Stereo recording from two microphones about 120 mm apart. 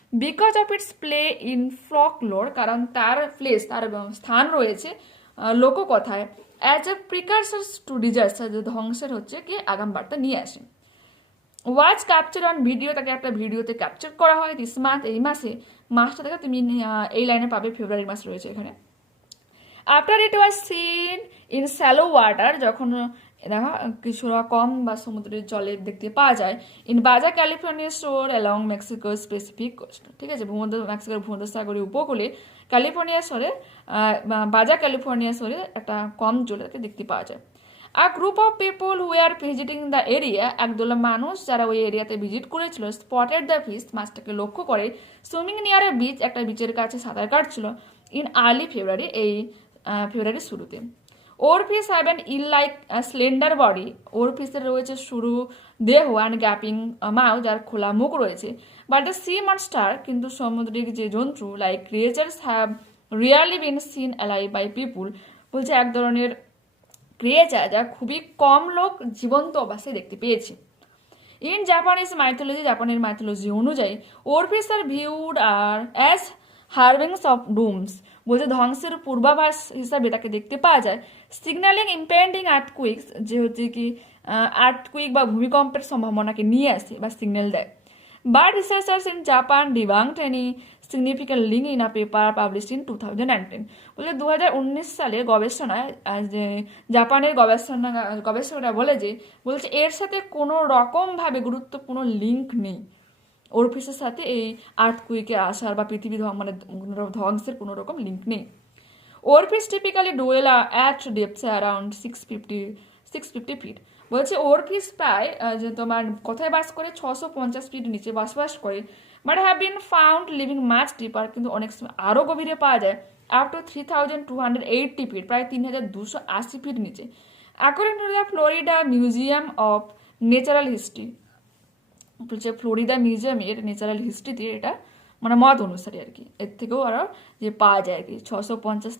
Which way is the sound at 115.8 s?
45° left (ahead or behind).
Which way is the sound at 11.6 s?
45° left (ahead or behind).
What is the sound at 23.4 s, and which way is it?
Speech, 65° left (ahead or behind).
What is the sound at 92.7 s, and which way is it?
A woman's voice, 60° left (ahead or behind).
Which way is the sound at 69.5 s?
45° left (ahead or behind).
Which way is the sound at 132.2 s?
50° left (ahead or behind).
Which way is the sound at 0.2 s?
90° left.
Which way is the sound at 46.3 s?
45° left (ahead or behind).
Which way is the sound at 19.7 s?
60° left (ahead or behind).